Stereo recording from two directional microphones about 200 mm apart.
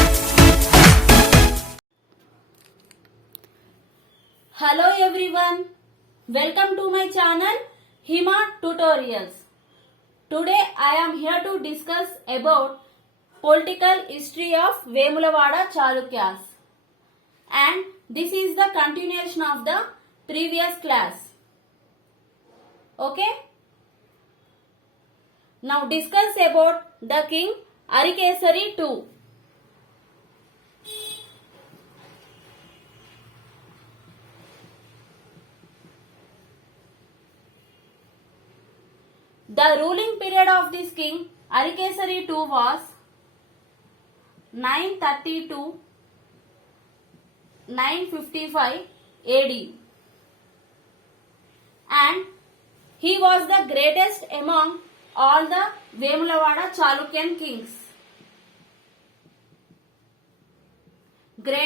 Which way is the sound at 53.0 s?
25° right (ahead or behind).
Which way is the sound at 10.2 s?
25° right (ahead or behind).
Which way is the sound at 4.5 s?
25° right (ahead or behind).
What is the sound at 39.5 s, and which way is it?
A woman's voice, 25° right (ahead or behind).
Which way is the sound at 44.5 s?
10° right (ahead or behind).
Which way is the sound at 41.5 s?
15° right (ahead or behind).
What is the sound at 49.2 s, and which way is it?
A woman's voice, 20° right (ahead or behind).